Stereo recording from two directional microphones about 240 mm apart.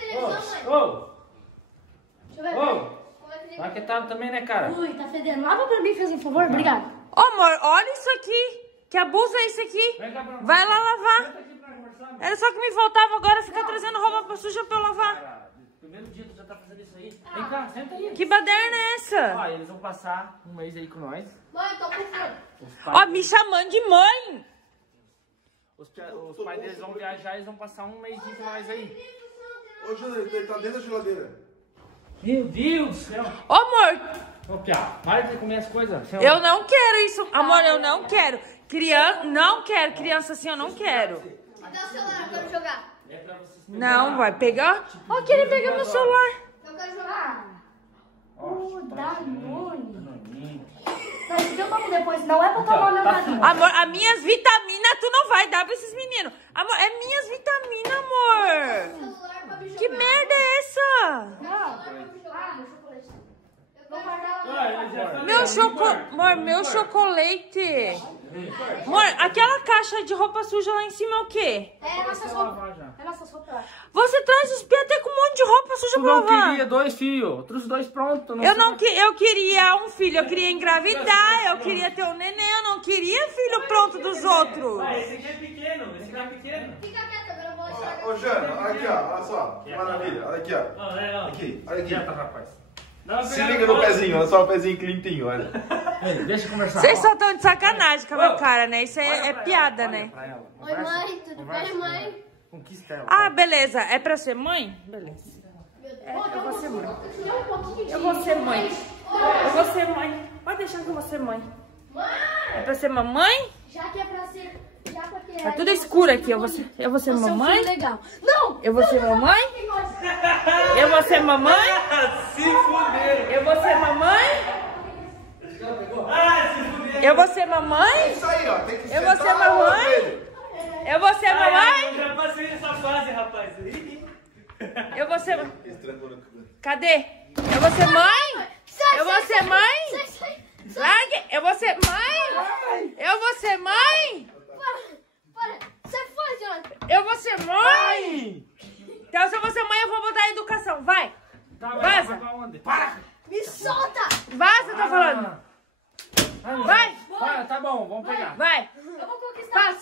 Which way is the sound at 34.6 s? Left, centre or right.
Left.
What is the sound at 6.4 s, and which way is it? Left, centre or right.
A woman's voice, right.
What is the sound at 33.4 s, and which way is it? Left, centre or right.
A woman's voice, centre.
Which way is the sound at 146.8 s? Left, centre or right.
Centre.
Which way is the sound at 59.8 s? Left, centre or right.
Centre.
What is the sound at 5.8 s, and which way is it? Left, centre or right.
A woman's voice, right.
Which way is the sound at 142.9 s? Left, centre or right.
Centre.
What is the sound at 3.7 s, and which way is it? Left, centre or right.
A woman's voice, centre.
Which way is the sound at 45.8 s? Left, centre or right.
Centre.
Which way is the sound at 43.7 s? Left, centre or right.
Centre.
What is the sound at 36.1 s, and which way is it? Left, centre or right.
A woman's voice, centre.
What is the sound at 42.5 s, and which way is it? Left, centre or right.
A woman's voice, centre.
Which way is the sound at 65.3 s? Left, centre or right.
Centre.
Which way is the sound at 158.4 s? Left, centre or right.
Centre.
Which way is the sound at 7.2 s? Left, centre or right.
Centre.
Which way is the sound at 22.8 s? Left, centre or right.
Centre.